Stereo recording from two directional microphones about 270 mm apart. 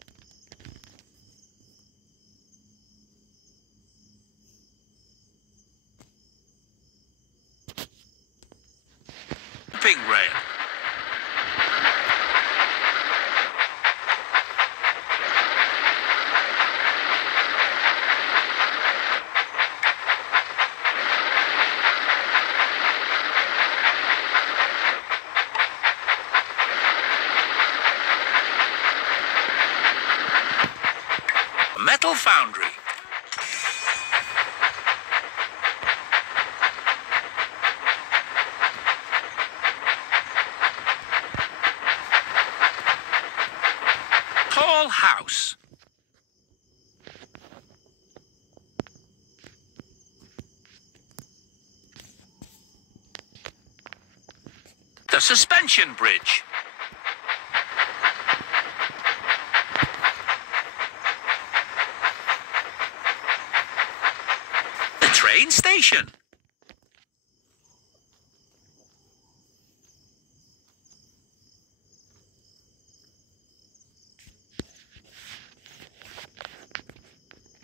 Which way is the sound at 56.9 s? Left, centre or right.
Left.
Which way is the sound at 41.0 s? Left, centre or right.
Left.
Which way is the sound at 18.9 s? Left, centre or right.
Left.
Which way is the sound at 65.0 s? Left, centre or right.
Left.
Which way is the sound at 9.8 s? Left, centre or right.
Left.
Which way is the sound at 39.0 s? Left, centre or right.
Left.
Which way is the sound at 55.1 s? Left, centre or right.
Left.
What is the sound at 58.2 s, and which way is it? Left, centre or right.
Train, left.